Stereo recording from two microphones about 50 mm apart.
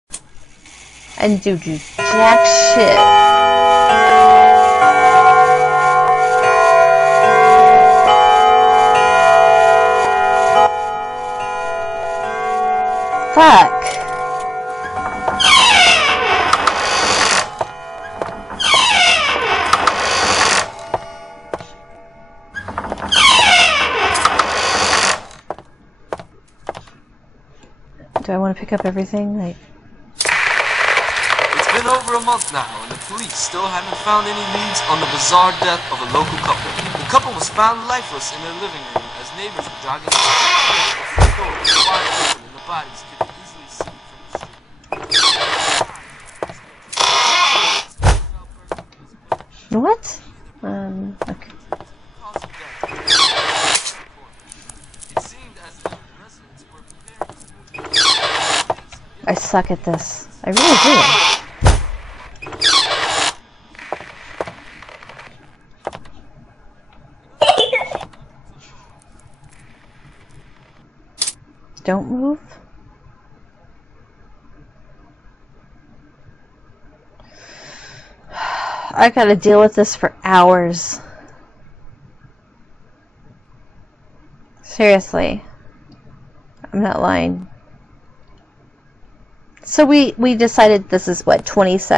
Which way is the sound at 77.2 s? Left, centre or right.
Centre.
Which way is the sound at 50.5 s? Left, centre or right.
Centre.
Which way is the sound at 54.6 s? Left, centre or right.
Centre.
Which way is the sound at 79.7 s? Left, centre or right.
Centre.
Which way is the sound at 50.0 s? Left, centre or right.
Right.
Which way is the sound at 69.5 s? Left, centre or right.
Centre.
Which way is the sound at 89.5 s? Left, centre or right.
Centre.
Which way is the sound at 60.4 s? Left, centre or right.
Centre.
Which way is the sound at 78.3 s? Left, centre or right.
Centre.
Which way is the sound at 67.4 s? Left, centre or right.
Centre.